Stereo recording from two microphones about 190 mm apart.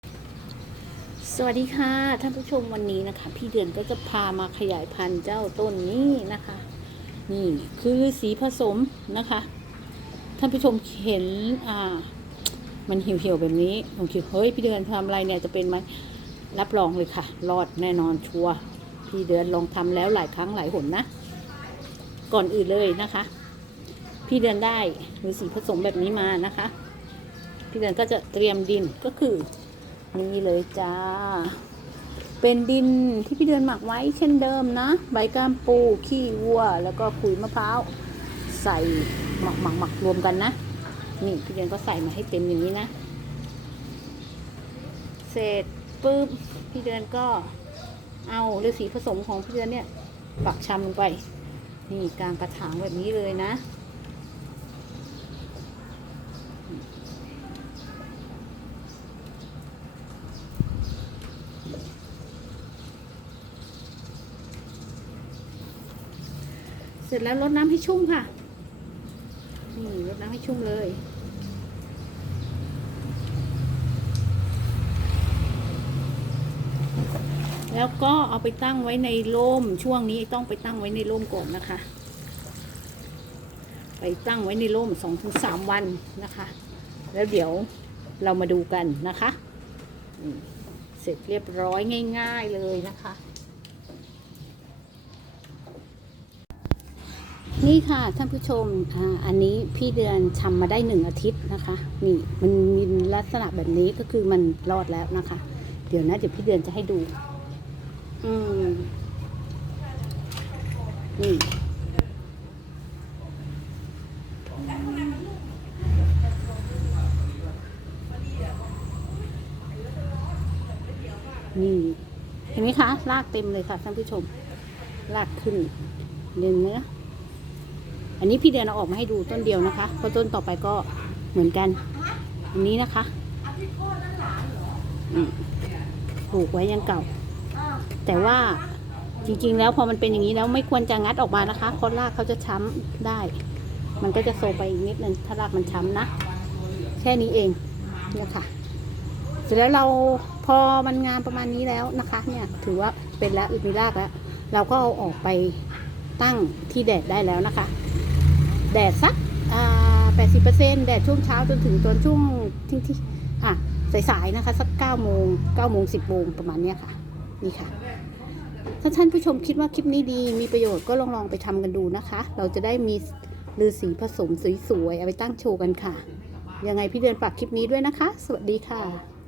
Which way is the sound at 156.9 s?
20° right (ahead or behind).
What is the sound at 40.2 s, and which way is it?
A woman's voice, 20° right (ahead or behind).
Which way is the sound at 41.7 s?
30° right (ahead or behind).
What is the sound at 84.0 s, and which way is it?
Speech, 40° right (ahead or behind).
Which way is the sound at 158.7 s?
20° right (ahead or behind).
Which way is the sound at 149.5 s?
20° right (ahead or behind).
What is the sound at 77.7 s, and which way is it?
A woman's voice, 35° right (ahead or behind).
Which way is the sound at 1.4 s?
40° right (ahead or behind).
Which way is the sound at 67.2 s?
45° right (ahead or behind).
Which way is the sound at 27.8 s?
35° right (ahead or behind).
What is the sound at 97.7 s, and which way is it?
A woman's voice, 25° right (ahead or behind).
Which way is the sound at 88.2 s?
35° right (ahead or behind).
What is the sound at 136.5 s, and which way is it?
Speech, 35° right (ahead or behind).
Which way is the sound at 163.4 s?
20° right (ahead or behind).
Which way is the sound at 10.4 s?
25° right (ahead or behind).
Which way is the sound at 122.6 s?
20° right (ahead or behind).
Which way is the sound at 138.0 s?
30° right (ahead or behind).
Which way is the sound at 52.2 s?
40° right (ahead or behind).